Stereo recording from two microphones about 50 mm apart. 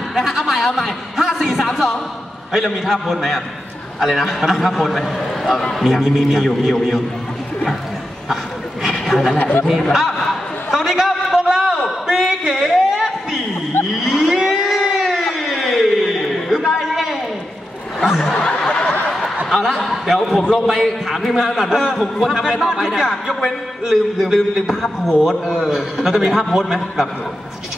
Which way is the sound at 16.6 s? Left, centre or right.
Centre.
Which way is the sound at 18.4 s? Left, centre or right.
Centre.